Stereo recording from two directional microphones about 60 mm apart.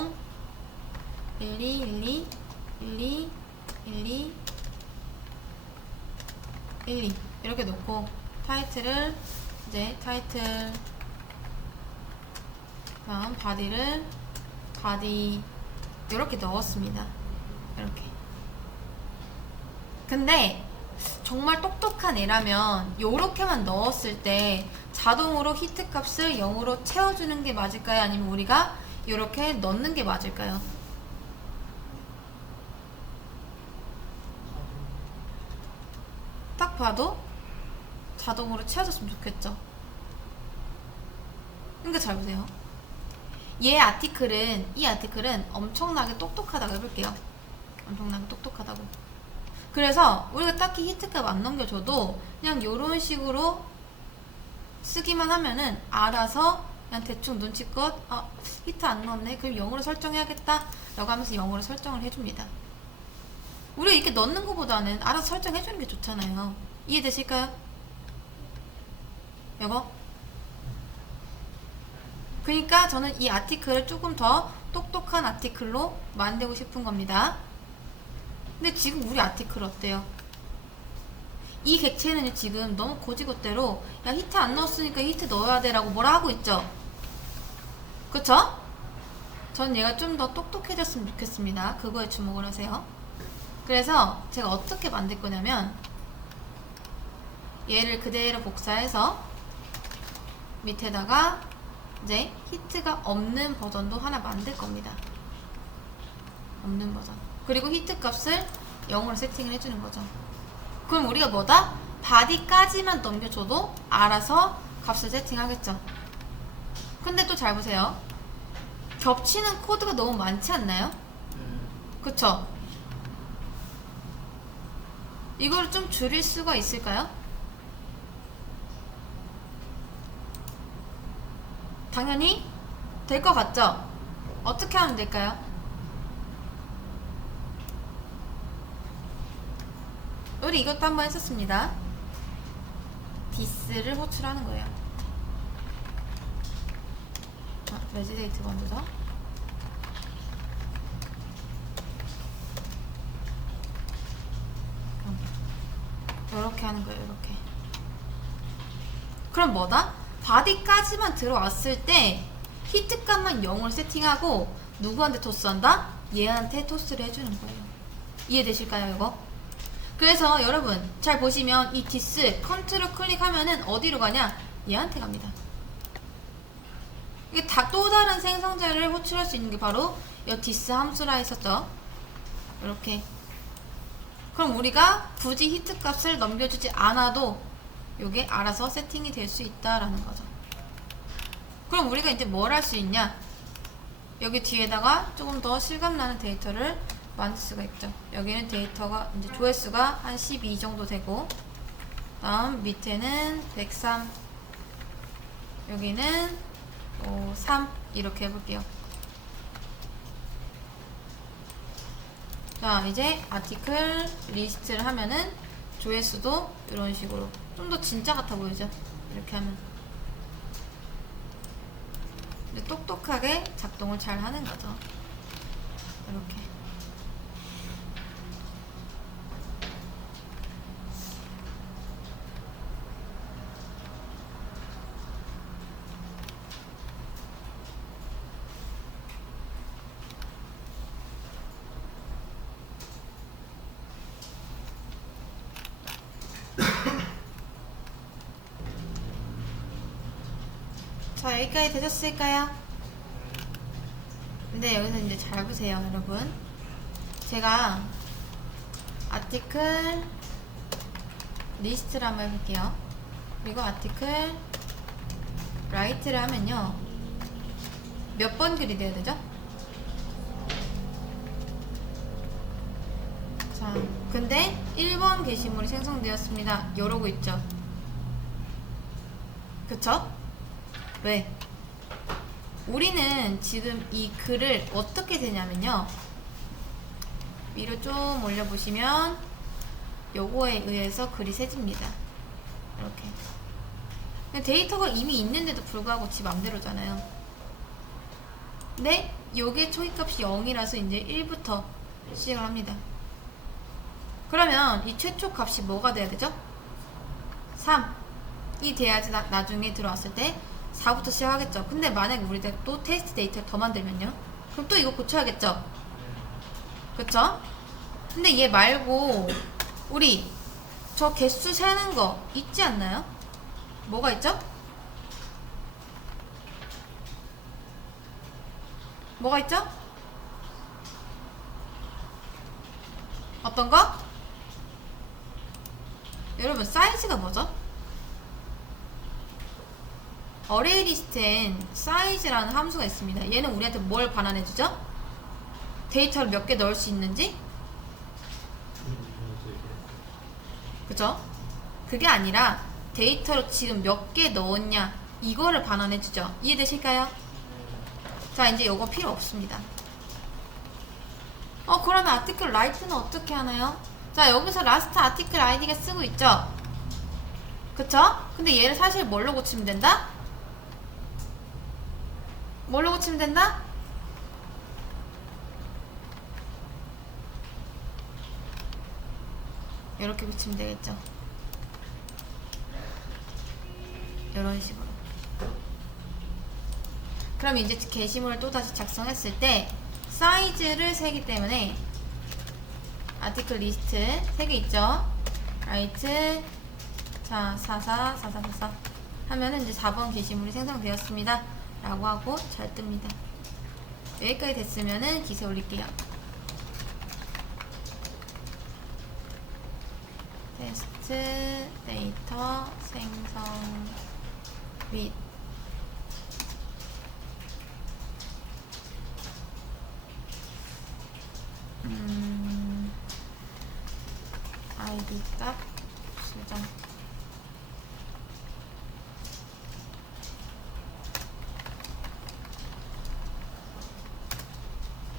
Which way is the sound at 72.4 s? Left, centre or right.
Left.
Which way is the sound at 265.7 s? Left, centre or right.
Left.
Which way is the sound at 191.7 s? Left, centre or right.
Left.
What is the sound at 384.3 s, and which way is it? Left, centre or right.
A woman's voice, left.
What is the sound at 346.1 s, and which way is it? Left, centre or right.
A woman's voice, left.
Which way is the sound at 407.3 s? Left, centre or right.
Left.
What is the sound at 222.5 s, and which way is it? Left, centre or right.
Speech, left.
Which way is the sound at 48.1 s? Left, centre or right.
Left.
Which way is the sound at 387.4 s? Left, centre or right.
Left.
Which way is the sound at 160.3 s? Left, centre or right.
Left.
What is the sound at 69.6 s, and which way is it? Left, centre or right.
Speech, left.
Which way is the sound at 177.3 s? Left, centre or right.
Left.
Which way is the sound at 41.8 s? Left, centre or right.
Left.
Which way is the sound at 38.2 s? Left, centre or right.
Left.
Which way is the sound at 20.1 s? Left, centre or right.
Left.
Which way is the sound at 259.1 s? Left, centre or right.
Left.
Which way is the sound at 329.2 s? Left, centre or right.
Left.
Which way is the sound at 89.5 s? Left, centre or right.
Left.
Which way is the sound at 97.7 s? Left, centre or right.
Left.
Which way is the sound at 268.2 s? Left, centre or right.
Left.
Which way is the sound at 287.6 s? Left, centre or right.
Left.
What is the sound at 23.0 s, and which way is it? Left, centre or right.
Speech, left.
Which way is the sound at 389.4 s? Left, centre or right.
Left.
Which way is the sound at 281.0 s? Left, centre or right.
Left.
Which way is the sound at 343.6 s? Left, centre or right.
Left.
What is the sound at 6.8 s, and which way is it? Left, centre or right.
A woman's voice, left.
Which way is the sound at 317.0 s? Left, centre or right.
Left.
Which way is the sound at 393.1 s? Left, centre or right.
Left.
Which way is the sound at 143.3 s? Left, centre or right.
Left.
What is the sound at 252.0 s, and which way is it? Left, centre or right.
A woman's voice, left.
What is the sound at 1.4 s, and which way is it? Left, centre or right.
A woman's voice, left.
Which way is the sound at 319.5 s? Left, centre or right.
Left.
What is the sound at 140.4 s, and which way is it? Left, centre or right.
A woman's voice, left.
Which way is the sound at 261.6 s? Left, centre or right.
Left.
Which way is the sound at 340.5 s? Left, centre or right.
Left.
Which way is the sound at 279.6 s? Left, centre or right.
Left.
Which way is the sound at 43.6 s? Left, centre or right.
Left.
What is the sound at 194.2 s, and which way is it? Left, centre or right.
A woman's voice, left.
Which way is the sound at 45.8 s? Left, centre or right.
Left.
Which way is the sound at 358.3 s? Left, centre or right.
Left.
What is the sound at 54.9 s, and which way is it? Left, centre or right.
A woman's voice, left.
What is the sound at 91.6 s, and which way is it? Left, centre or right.
A woman's voice, left.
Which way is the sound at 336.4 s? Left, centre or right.
Left.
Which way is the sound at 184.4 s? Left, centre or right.
Left.